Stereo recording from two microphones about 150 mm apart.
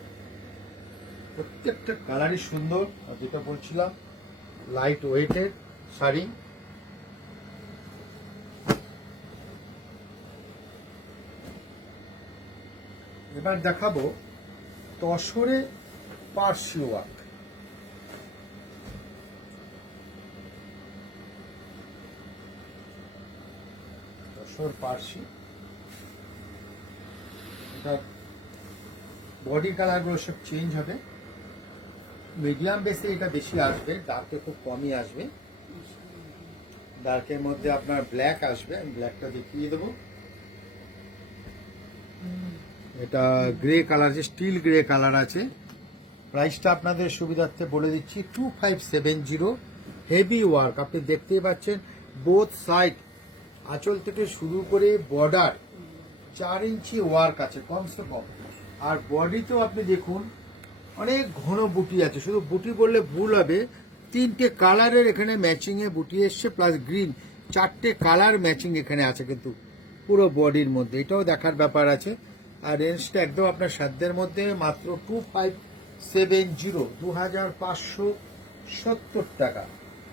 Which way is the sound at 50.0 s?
35° left (ahead or behind).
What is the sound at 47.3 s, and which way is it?
Speech, 35° left (ahead or behind).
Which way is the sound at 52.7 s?
55° left (ahead or behind).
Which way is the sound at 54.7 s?
30° left (ahead or behind).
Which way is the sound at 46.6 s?
55° left (ahead or behind).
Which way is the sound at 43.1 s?
90° left.